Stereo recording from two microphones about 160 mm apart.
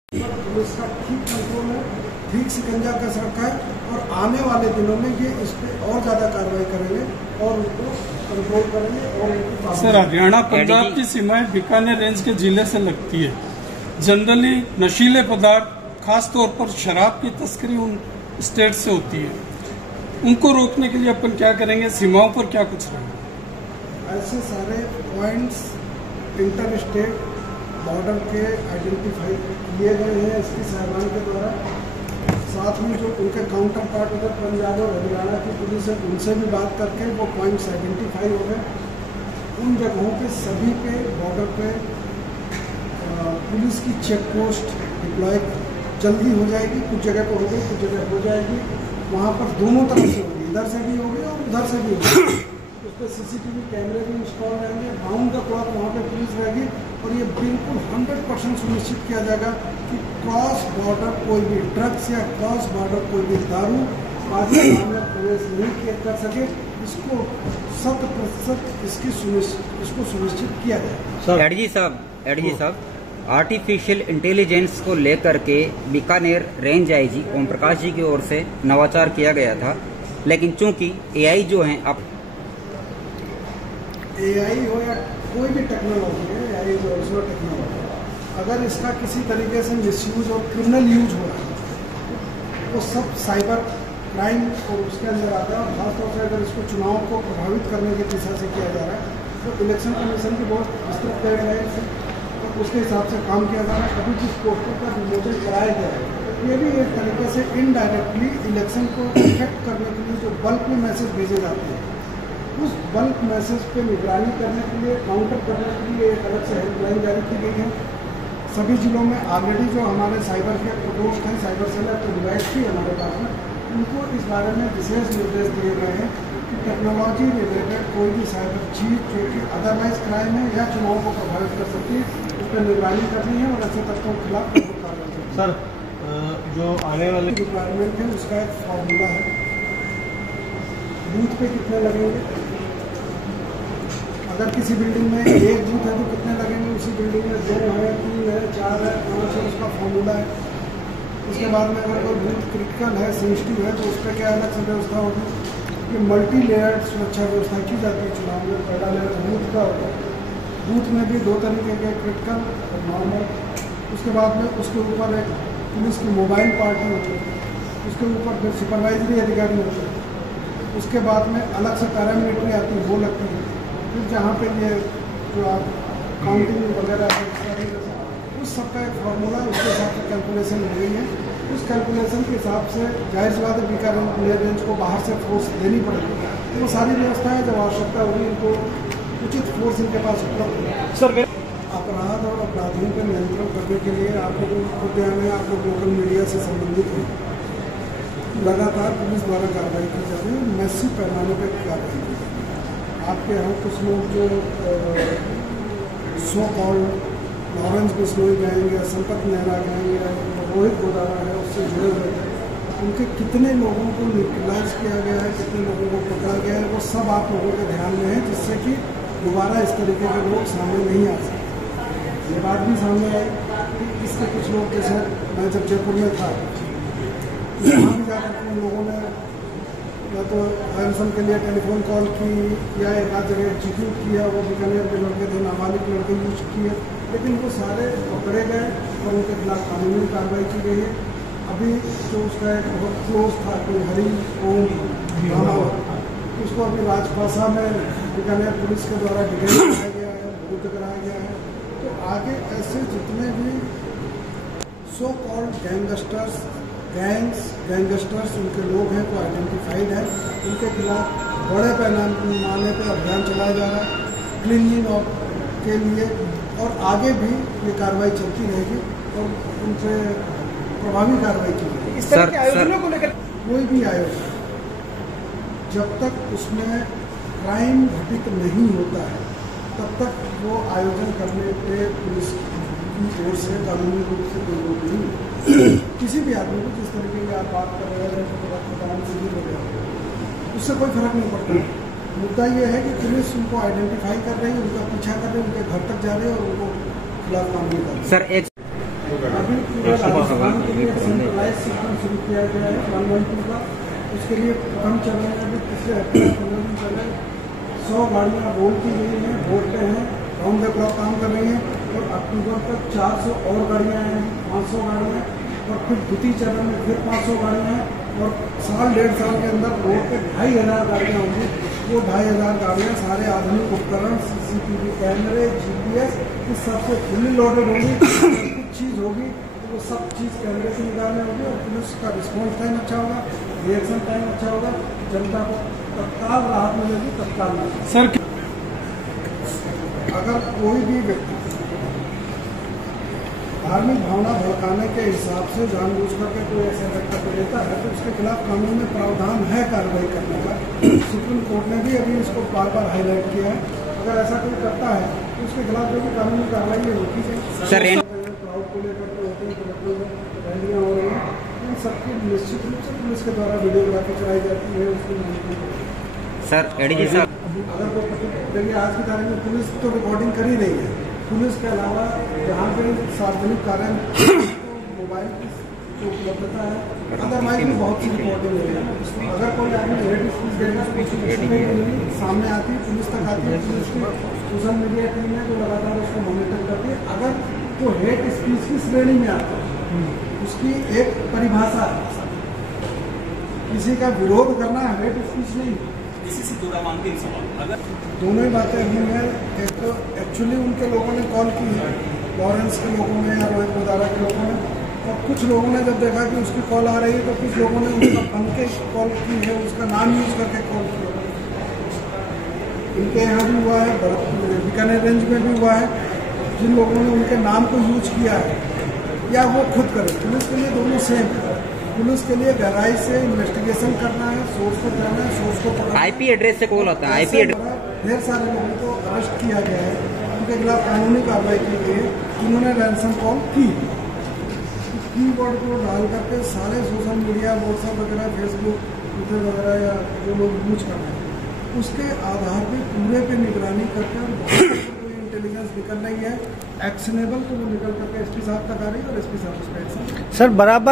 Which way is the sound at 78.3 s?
50° right (ahead or behind).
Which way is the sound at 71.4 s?
50° right (ahead or behind).